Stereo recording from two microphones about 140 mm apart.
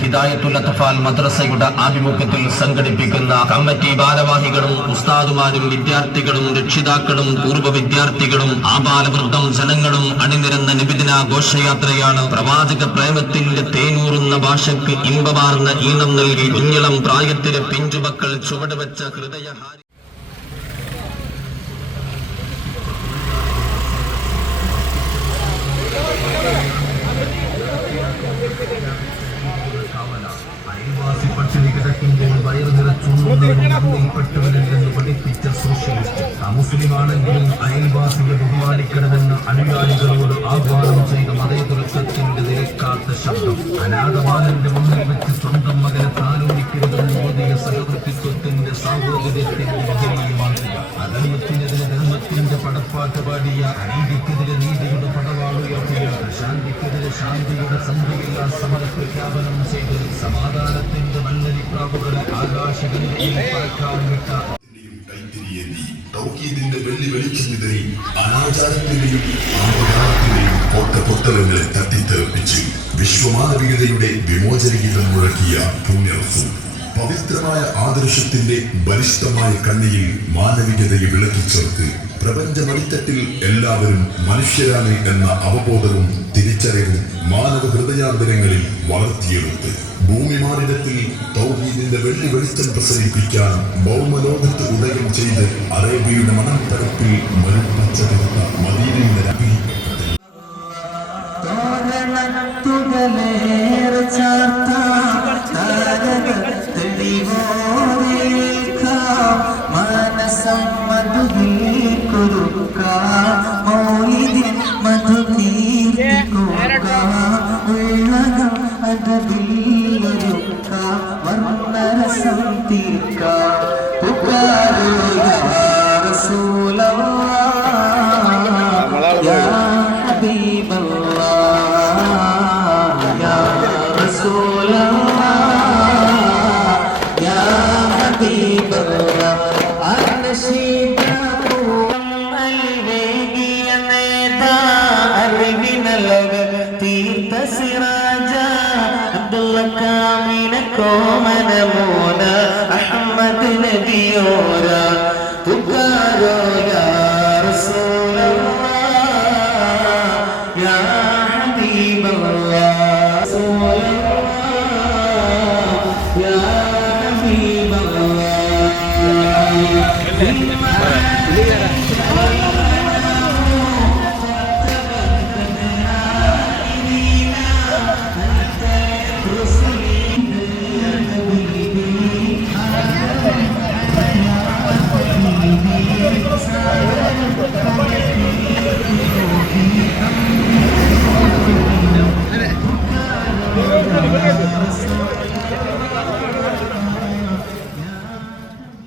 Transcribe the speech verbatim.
ഹിദായത്തുൽ അത്ഫാൽ മദ്രസയുടെ ആഭിമുഖ്യത്തിൽ സംഘടിപ്പിക്കുന്ന കമ്മിറ്റി ഭാരവാഹികളും ഉസ്താദുമാരും വിദ്യാർത്ഥികളും രക്ഷിതാക്കളും പൂർവ്വ വിദ്യാർത്ഥികളും ആബാലവൃദ്ധം ജനങ്ങളും അണിനിരന്ന നിബിദിന ഘോഷയാത്രയാണ് പ്രവാചക പ്രേമത്തിന്റെ തേനൂറുന്ന ഭാഷയ്ക്ക് ഇമ്പമാർന്ന ഈണം നൽകി കുഞ്ഞിളം പ്രായത്തിലെ പിഞ്ചുമക്കൾ ചുവടുവെച്ച ഹൃദയഹാരി. അയൽവാസി പട്ടിണി കിടക്കുമ്പോൾ വയറു നിറച്ചുപ്പെട്ടവരില്ലെന്ന് പഠിപ്പിച്ച സോഷ്യലിസ്റ്റ് അമുസ്ലിമാണെങ്കിലും അയൽവാസിയെ ബഹുമാനിക്കണമെന്ന് അനുയായികളോട് ആഹ്വാനം ചെയ്ത മതേതരത്വത്തിന്റെ നിരക്കാത്ത ശബ്ദം. അനാഥബാലന്റെ മുന്നിൽ വെച്ച് സ്വന്തം മകനെ താലോലിക്കരുതെന്ന് ഓതിയ സഹവർത്തിത്വത്തിന്റെ സാഹോദര്യത്തിന്റെ വിജയീയ മാതൃക. അധർമ്മത്തിനെതിരെ ധർമ്മത്തിന്റെ പടപ്പാട്ട് പാടിയ അനീതിക്കെതിരെ നീതിയുടെ പടവാളുയർത്തിയ ശാന്തിക്കെതിരെ ശാന്തിയുടെ സന്ധിയില്ലാ സമര പ്രഖ്യാപനം ചെയ്ത് സമാധാനത്തിന്റെ മണ്ണരി പ്രാവുകളെ ആകാശഗംഗയിൽ പറക്കാൻ വിട്ട തൗഹീദിന്റെ വെള്ളി വെളിച്ചെതിരെ അനാചാരത്തിന്റെയും ആചാരത്തിന്റെയും കോട്ടക്കൊത്തലങ്ങളെ തട്ടിത്തെറിപ്പിച്ച് വിശ്വമാനവികതയുടെ വിമോചനഗീതം മുഴക്കിയ പുണ്യറസൂൽ പവിത്രമായ ആദർശത്തിന്റെ ബലിഷ്ഠമായ കണ്ണിയിൽ മാനവികതയെ വിളക്കിച്ചേർത്ത് പ്രപഞ്ചമടിത്തട്ടിൽ എല്ലാവരും മനുഷ്യരാണ് എന്ന അവബോധവും തിരിച്ചറിവും മാനവ ഹൃദയാന്തരങ്ങളിൽ വളർത്തിയെടുത്ത് ഭൂമി മാറിടത്തിൽ തൗഹീദിന്റെ വെള്ളി വെളിച്ചം പ്രസരിപ്പിക്കാൻ ഭൗമലോകത്ത് ഉദയം ചെയ്ത് അറേബ്യയുടെ മണൽപ്പരപ്പിൽ മരുപ്പച്ച തീർത്ത മദീനയുടെ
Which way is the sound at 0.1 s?
5° right (ahead or behind).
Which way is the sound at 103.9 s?
20° right (ahead or behind).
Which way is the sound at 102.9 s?
20° right (ahead or behind).